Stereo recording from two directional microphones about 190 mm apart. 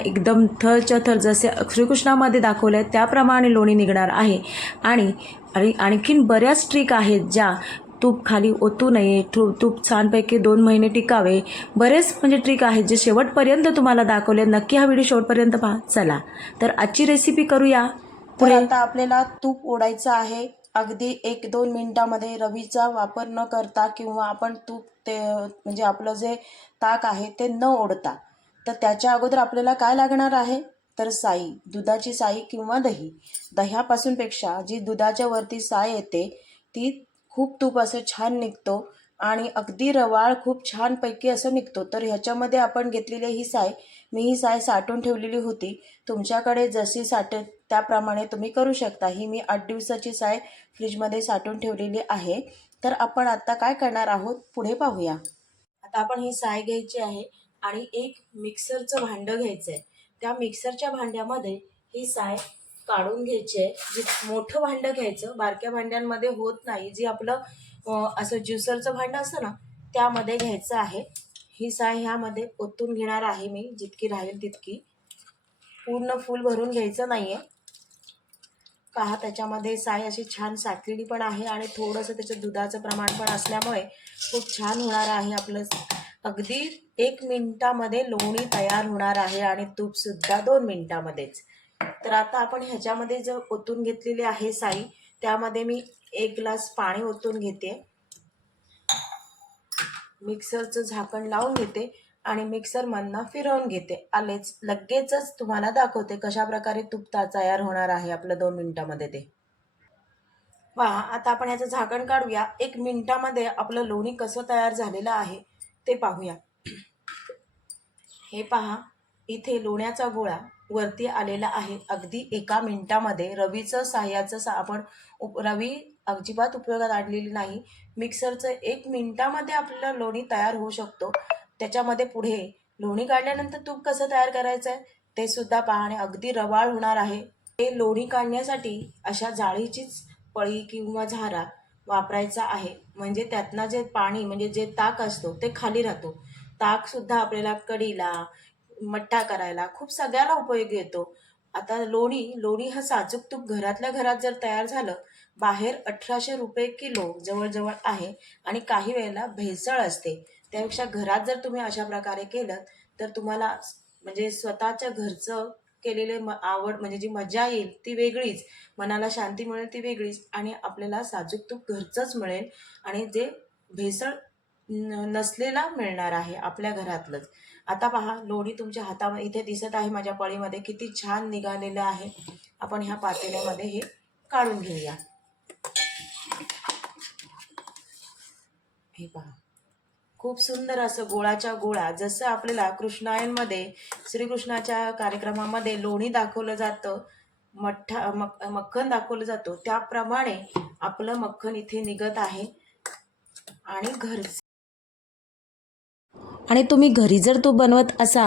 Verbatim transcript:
एकदम थरच्या थर जसे श्रीकृष्णामध्ये दाखवले आहेत त्याप्रमाणे लोणी निघणार आहे। आणि आणि आणखीन बऱ्याच ट्रिक आहेत ज्या तूप खाली ओतू नये, तूप तूप छानपैकी दोन महिने टिकावे, बरेच म्हणजे ट्रिक आहेत जे शेवटपर्यंत तुम्हाला दाखवले। नक्की हा व्हिडिओ शेवटपर्यंत पहा। चला तर आजची रेसिपी करूया। पुढे आता आपल्याला तूप ओढायचं आहे। अगदी एक दोन मिनिटामध्ये रवीचा वापर न करता किंवा आपण तूप ते म्हणजे आपलं जे ताक आहे ते न ओढता। तर त्याच्या अगोदर आपल्याला काय लागणार आहे तर साई, दुधाची साई किंवा दही। दह्यापासून पेक्षा जी दुधाच्या वरती साई येते ती खूप तूप असं छान निघतो आणि अगदी रवाळ खूप छानपैकी असं निघतो। तर ह्याच्यामध्ये आपण घेतलेली ही साय, मी ही साय साठवून ठेवलेली होती। तुमच्याकडे जशी साठे त्याप्रमाणे तुम्ही करू शकता। ही मी आठ दिवसाची साय फ्रीजमध्ये साठवून ठेवलेली आहे। तर आपण आता काय करणार आहोत पुढे पाहूया। आता आपण ही साय घ्यायची आहे आणि एक मिक्सरचं भांडं घ्यायचं आहे। त्या मिक्सरच्या भांड्यामध्ये ही साय काढून घ्यायची आहे। जी मोठं भांडं घ्यायचं, बारक्या भांड्यांमध्ये होत नाही। जी आपलं असं ज्युसरचं भांडं असतं ना त्यामध्ये घ्यायचं आहे। ही साय ह्यामध्ये ओतून घेणार आहे मी, जितकी राहील तितकी। पूर्ण फुल भरून घ्यायचं नाही आहे। पहा त्याच्यामध्ये साय अशी छान साठलेली पण आहे आणि थोडंसं त्याचं दुधाचं प्रमाण पण असल्यामुळे खूप छान होणार आहे आपलं। अगदी एक मिनिटामध्ये लोणी तयार होणार आहे आणि तूपसुद्धा दोन मिनिटामध्येच। तर आता आपण ह्याच्यामध्ये जो ओतून घेतलेली आहे साई त्यामध्ये मी एक ग्लास पाणी ओतून घेते। मिक्सरचं झाकण लावून घेते आणि मिक्सरमधनं फिरवून घेते। आलेच लगेचच तुम्हाला दाखवते कशा प्रकारे तूप तयार होणार आहे आपलं दोन मिनिटामध्ये ते। पहा आता आपण ह्याचं झाकण काढूया। एक मिनिटामध्ये आपलं लोणी कसं तयार झालेलं आहे ते पाहूया। हे पहा इथे लोण्याचा गोळा वरती आलेला आहे अगदी एका मिनिटामध्ये। रवीचं साह्याचं सा आपण रवी अजिबात उपयोगात आणलेली नाही। मिक्सरचं एक मिनिटामध्ये आपल्याला लोणी तयार होऊ शकतो। त्याच्यामध्ये पुढे लोणी काढल्यानंतर तूप कसं तयार करायचं आहे ते सुद्धा पाहणे अगदी रवाळ होणार आहे। हे लोणी काढण्यासाठी अशा जाळीचीच पळी किंवा झारा वापरायचा आहे, म्हणजे त्यातनं जे पाणी म्हणजे जे ताक असतो ते खाली राहतो। ताकसुद्धा आपल्याला कढीला, मठ्ठा करायला खूप सगळ्याला उपयोगी येतो। आता लोणी लोणी हा साजूक तूप घरातल्या घरात जर तयार झालं, बाहेर अठराशे रुपये किलो जवळजवळ आहे आणि काही वेळेला भेसळ असते। त्यापेक्षा घरात जर तुम्ही अशा प्रकारे केलं तर तुम्हाला म्हणजे स्वतःच्या घरचं केलेले म आवड म्हणजे जी मजा येईल ती वेगळीच, मनाला शांती मिळेल ती वेगळीच आणि आपल्याला साजूक तूप घरचंच मिळेल आणि जे भेसळ नसलेला मिळणार आहे आपल्या घरातलंच। आता पहा लोणी तुमच्या हातामध्ये इथे दिसत आहे माझ्या पळीमध्ये किती छान निघालेलं आहे। आपण ह्या पातेल्यामध्ये हे काढून घेऊया। हे पहा खूप सुंदर असं गोळाच्या गोळा, जसं आपल्याला कृष्णायनमध्ये श्रीकृष्णाच्या कार्यक्रमामध्ये लोणी दाखवलं जातं, मठ्ठा मक मक्खन दाखवलं जातो त्याप्रमाणे आपलं मक्खन इथे निघत आहे। आणि घर आणि तुम्ही घरी जर तूप बनवत असाल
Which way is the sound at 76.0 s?
5° left (ahead or behind).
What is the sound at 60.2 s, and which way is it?
A woman's voice, centre (ahead or behind).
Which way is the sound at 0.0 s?
5° left (ahead or behind).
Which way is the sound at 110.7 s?
Centre (ahead or behind).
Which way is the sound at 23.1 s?
Centre (ahead or behind).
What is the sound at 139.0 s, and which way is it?
A woman's voice, 5° left (ahead or behind).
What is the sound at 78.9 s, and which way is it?
A woman's voice, 5° left (ahead or behind).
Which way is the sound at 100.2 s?
10° right (ahead or behind).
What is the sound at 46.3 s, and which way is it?
A woman's voice, 5° left (ahead or behind).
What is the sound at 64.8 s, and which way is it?
A woman's voice, 5° right (ahead or behind).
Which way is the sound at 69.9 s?
Centre (ahead or behind).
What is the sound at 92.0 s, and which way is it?
Chopping, 15° right (ahead or behind).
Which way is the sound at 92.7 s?
15° right (ahead or behind).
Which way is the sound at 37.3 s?
5° left (ahead or behind).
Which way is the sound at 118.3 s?
5° right (ahead or behind).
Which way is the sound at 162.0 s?
5° right (ahead or behind).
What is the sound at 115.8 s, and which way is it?
A woman's voice, 5° right (ahead or behind).